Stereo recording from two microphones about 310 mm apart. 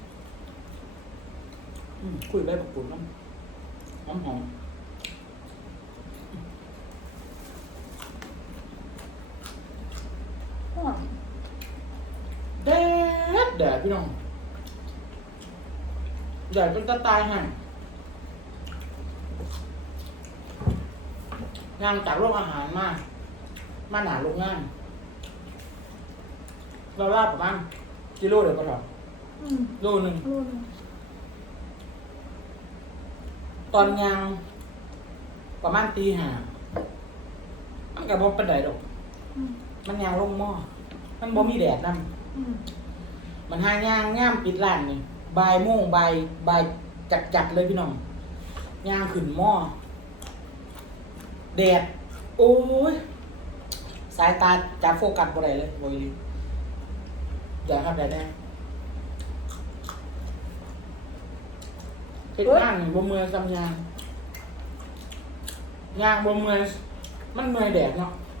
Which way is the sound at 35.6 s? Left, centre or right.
Centre.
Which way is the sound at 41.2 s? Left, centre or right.
Centre.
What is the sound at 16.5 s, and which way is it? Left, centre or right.
A man's voice, centre.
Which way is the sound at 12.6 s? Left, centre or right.
Centre.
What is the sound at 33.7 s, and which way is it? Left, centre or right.
Speech, centre.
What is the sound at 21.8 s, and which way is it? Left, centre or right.
A man's voice, centre.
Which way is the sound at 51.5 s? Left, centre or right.
Centre.